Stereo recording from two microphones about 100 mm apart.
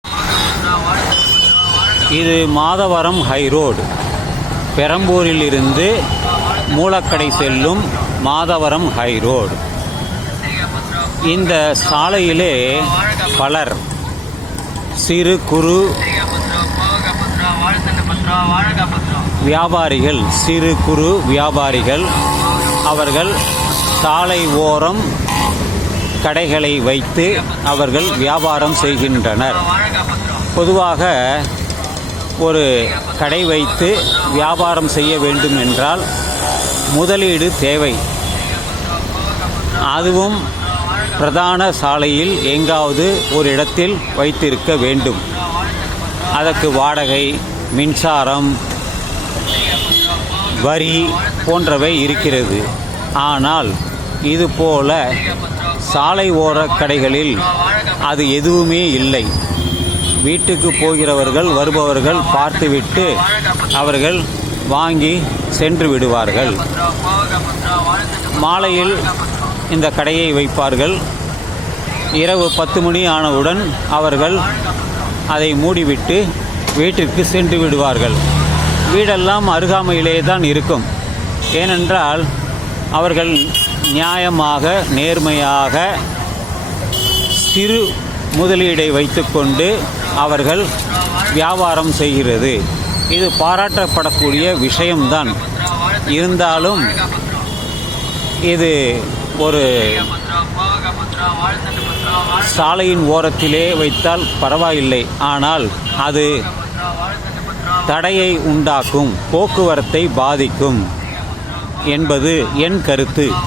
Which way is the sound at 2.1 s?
10° right (ahead or behind).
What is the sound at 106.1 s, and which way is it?
Speech, 20° right (ahead or behind).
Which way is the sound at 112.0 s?
20° right (ahead or behind).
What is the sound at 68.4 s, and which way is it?
Speech, 10° right (ahead or behind).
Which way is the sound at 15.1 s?
15° right (ahead or behind).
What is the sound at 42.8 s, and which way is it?
Speech, 20° right (ahead or behind).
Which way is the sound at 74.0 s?
15° right (ahead or behind).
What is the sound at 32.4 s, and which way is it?
Speech, 10° right (ahead or behind).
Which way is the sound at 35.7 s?
10° right (ahead or behind).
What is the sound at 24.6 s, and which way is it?
Speech, 20° right (ahead or behind).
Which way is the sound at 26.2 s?
10° right (ahead or behind).